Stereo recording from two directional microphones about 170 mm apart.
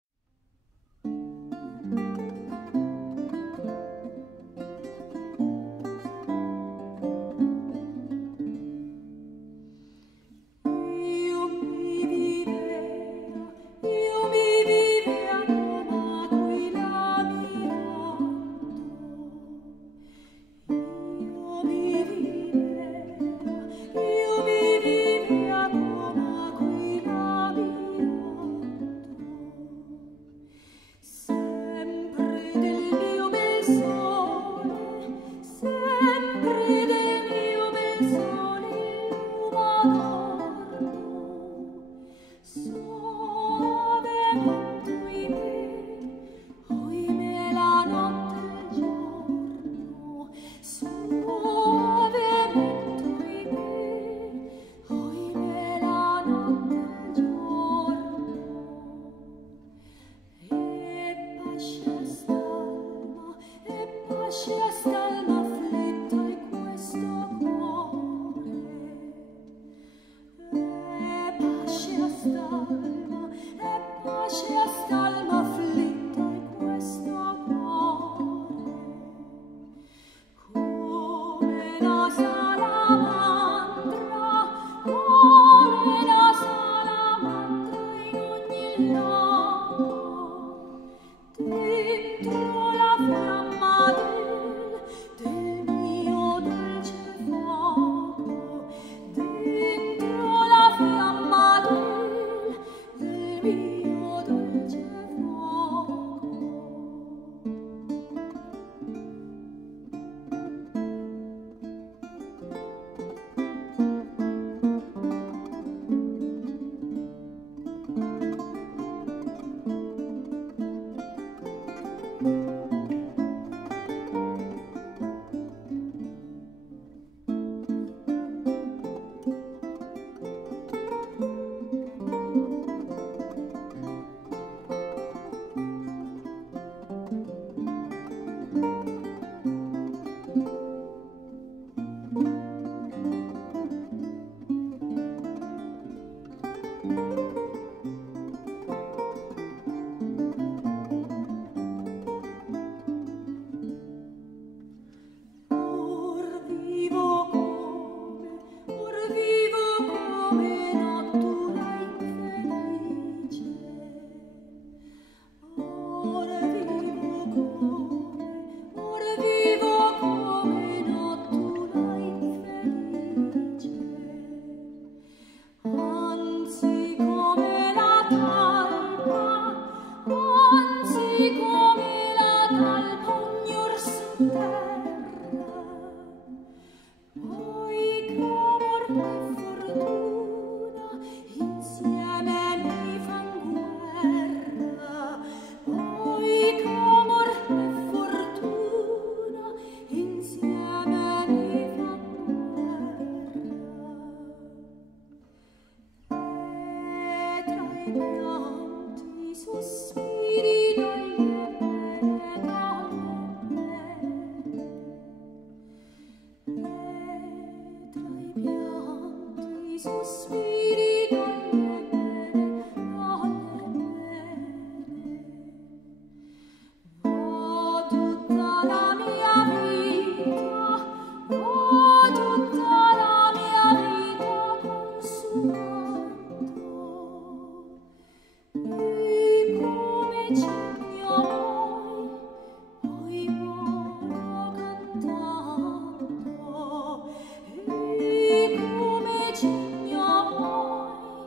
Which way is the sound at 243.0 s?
20° left (ahead or behind).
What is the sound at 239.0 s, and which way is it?
Music, 25° left (ahead or behind).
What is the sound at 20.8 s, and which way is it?
Music, 15° right (ahead or behind).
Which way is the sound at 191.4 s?
Centre (ahead or behind).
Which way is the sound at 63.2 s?
25° left (ahead or behind).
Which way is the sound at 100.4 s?
25° left (ahead or behind).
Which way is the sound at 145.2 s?
20° right (ahead or behind).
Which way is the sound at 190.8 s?
25° left (ahead or behind).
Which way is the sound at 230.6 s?
20° left (ahead or behind).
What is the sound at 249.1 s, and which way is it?
Music, 20° left (ahead or behind).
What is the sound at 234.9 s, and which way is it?
Music, 25° left (ahead or behind).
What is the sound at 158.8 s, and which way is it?
Music, 25° left (ahead or behind).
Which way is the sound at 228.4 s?
25° left (ahead or behind).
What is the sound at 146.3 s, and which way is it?
Music, centre (ahead or behind).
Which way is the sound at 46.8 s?
20° left (ahead or behind).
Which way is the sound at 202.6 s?
20° left (ahead or behind).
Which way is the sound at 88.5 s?
20° left (ahead or behind).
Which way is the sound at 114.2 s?
Centre (ahead or behind).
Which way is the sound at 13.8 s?
20° left (ahead or behind).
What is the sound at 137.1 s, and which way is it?
Music, centre (ahead or behind).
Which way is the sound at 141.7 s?
Centre (ahead or behind).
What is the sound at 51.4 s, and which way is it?
Music, 25° left (ahead or behind).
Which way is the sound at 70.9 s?
25° left (ahead or behind).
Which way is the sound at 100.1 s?
5° right (ahead or behind).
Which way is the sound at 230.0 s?
Centre (ahead or behind).